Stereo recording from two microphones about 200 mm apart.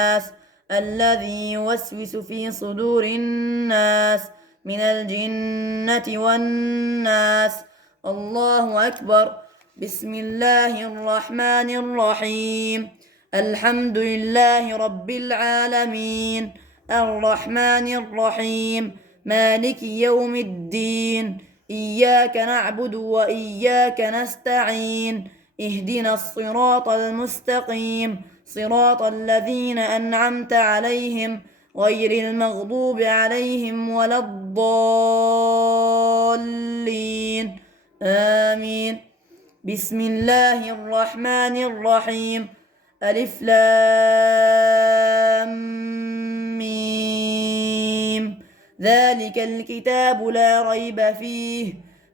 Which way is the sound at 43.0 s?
15° right (ahead or behind).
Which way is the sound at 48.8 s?
15° right (ahead or behind).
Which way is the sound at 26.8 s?
40° right (ahead or behind).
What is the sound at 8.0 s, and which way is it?
Speech, 15° right (ahead or behind).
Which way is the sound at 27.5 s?
15° right (ahead or behind).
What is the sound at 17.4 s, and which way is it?
Speech, 15° right (ahead or behind).